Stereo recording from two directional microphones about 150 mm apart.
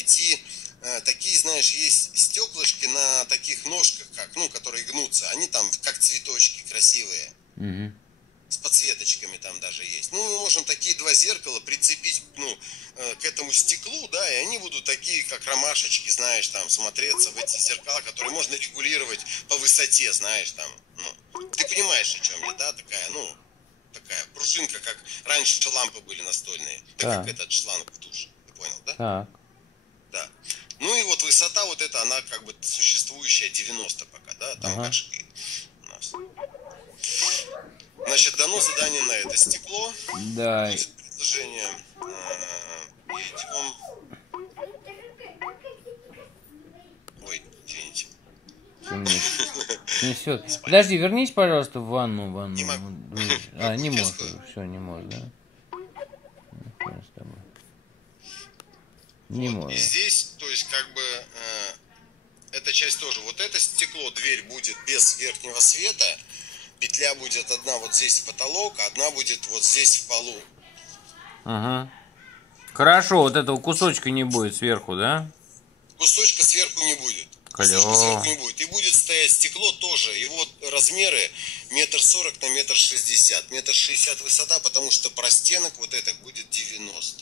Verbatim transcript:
такие, знаешь, есть стеклышки на таких ножках, как, ну, которые гнутся, они там как цветочки красивые, угу. с подсветочками там даже есть. Ну, мы можем такие два зеркала прицепить, ну, к этому стеклу, да, и они будут такие, как ромашечки, знаешь, там, смотреться в эти зеркала, которые можно регулировать по высоте, знаешь, там, ну, ты понимаешь, о чем я, да, такая, ну, такая пружинка, как раньше лампы были настольные, да, как этот шланг в душе, ты понял, да? Так. Да. Ну и вот высота вот эта, она как бы существующая девяносто пока, да, там ага. горшки у нас. Значит, дано задание на это стекло. Да. Будет предложение. Идем. Ой, извините. Несет. Подожди, вернись, пожалуйста, в ванну. ванну. Не могу. А, не можешь. Все, не можешь, да? Не вот. Можешь. И здесь, то есть, как бы, э, эта часть тоже. Вот это стекло, дверь будет без верхнего света. Петля будет одна вот здесь в потолок, а одна будет вот здесь в полу. Ага. Хорошо, вот этого кусочка не будет сверху, да? Кусочка сверху не будет. Кусочка сверху не будет. И будет стоять стекло тоже. Его размеры метр сорок на метр шестьдесят. Метр шестьдесят высота, потому что простенок вот это будет девяносто.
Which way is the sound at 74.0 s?
20° right (ahead or behind).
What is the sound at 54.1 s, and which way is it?
Speech, 5° left (ahead or behind).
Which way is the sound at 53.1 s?
10° left (ahead or behind).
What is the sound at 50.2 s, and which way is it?
Speech, 20° right (ahead or behind).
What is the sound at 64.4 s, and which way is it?
Speech, 25° left (ahead or behind).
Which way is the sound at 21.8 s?
Centre (ahead or behind).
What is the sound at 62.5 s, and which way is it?
Speech, 5° left (ahead or behind).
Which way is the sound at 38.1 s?
Centre (ahead or behind).